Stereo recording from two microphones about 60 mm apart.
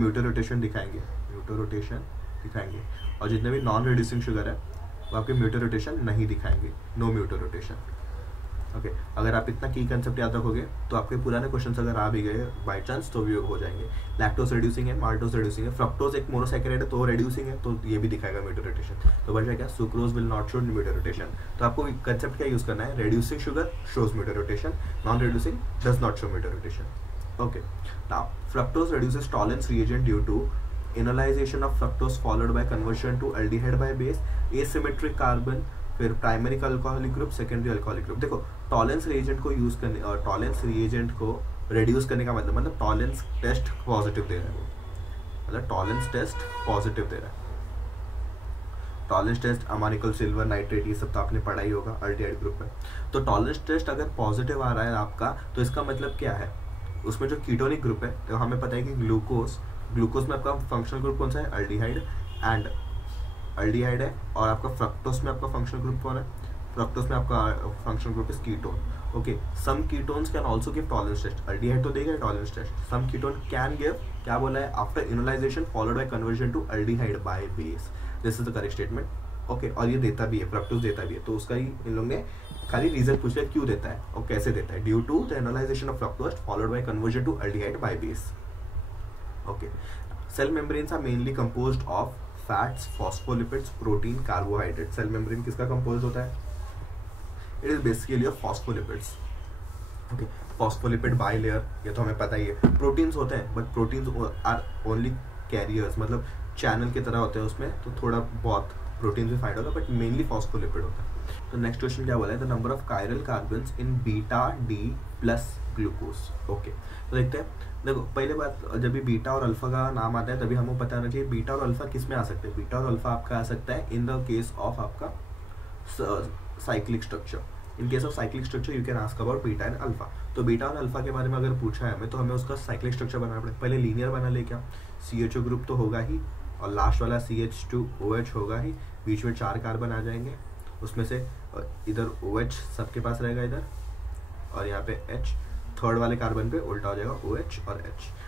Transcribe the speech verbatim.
म्यूटर rotation दिखाएंगे, म्यूटर rotation दिखाएंगे, और जितने भी नॉन रिड्यूसिंग शुगर है वो आपके म्यूटर रोटेशन नहीं दिखाएंगे, नो म्यूटर रोटेशन। ओके okay, अगर आप इतना की कंसेप्ट याद रखोगे तो आपके पुराने क्वेश्चंस अगर आ भी गए बाई चांस तो भी हो जाएंगे। लैक्टोज रिड्यूसिंग है, माल्टोज रिड्यूसिंग है, फ्रक्टोज एक मोनोसैकेराइड है तो रिड्यूसिंग है तो ये भी दिखाएगा म्यूटर रोटेशन। तो बचा क्या, sucrose will not show म्यूटर rotation. तो आपको कंसेप्ट क्या यूज करना है, reducing sugar shows म्यूटर rotation, non reducing does not show म्यूटर rotation. Okay, now fructose reduces tolerance reagent due to enolization of fructose followed by conversion to aldehyde by base, asymmetric carbon, फिर primary alcoholic group, secondary alcoholic group. देखो tolerance reagent को use करने और tolerance reagent को reduce करने का मतलब मतलब टॉलरेंस टेस्ट पॉजिटिव दे रहा है वो, मतलब टॉलरेंस टेस्ट पॉजिटिव दे रहा है। टॉलरेंस टेस्ट अमानिकल सिल्वर नाइट्रेट ये सब तो आपने पढ़ा ही होगा अल्डिहाइड ग्रुप में। तो टॉलरेंस टेस्ट अगर पॉजिटिव आ रहा है आपका तो इसका मतलब क्या है, उसमें जो कीटोनिक ग्रुप है तो हमें पता है कि ग्लूकोज ग्लूकोज में आपका फंक्शनल ग्रुप कौन सा है, अल्डिहाइड एंड अल्डिहाइड है, और आपका फ्रक्टोस में आपका फंक्शनल ग्रुप कौन है, फ्रक्टोस में आपका functional group is ketone. Okay, some ketones can also give tolerance test, aldehyde तो देगा tolerance test, some ketone can give, क्या बोला है, after enolisation followed by conversion to aldehyde by base, this is the correct statement. Okay, और ये देता भी है, फ्रक्टोस देता भी है, तो उसका ही इन लोग ने खाली रीजन पूछ लिया क्यों देता है और कैसे देता है, due to the enolisation of fructose followed by conversion to aldehyde by base. Okay, cell membranes are mainly composed of fats, phospholipids, protein, carbohydrates. Cell membrane किसका composed होता है? It is basically of phospholipids. Okay, phospholipid bilayer ये तो हमें पता ही है। Proteins होते हैं, but proteins are only carriers, मतलब channel की तरह होते हैं उसमें, तो थोड़ा बहुत proteins भी find होगा, but mainly phospholipid होता है। तो next question क्या बोला है? The number of chiral carbons in beta D plus glucose. Okay, तो देखते हैं। देखो पहले बात, जब भी बीटा और अल्फा का नाम आता है तभी हमें पता होना चाहिए बीटा और अल्फा किस में आ सकते हैं। बीटा और अल्फा आपका आ सकता है इन द केस ऑफ आपका cyclic structure. In case of cyclic structure you can ask about beta and alpha. तो बीटा और अल्फा के बारे में अगर पूछा है हमें तो हमें उसका साइक्लिक स्ट्रक्चर बनाना पड़ेगा। पहले लीनियर बना ले, क्या सी एच ओ ग्रुप तो होगा ही, और लास्ट वाला C H two O H होगा ही, बीच में चार कार्बन आ जाएंगे, उसमें से इधर ओ एच सबके पास रहेगा इधर, और यहाँ पे H, थर्ड वाले कार्बन पे उल्टा हो जाएगा O H और H।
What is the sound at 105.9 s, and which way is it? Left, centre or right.
Speech, centre.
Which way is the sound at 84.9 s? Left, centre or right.
Centre.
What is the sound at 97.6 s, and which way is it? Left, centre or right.
Speech, centre.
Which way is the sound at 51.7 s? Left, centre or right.
Left.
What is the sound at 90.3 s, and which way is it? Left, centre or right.
Speech, centre.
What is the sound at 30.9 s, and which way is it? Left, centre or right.
Speech, centre.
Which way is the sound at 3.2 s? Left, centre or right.
Centre.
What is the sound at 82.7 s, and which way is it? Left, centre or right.
Speech, centre.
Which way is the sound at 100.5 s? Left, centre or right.
Centre.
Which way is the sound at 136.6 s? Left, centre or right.
Centre.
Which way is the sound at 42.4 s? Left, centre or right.
Centre.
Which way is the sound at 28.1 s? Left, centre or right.
Centre.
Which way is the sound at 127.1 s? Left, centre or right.
Centre.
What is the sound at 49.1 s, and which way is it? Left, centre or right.
A man's voice, centre.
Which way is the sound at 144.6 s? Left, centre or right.
Centre.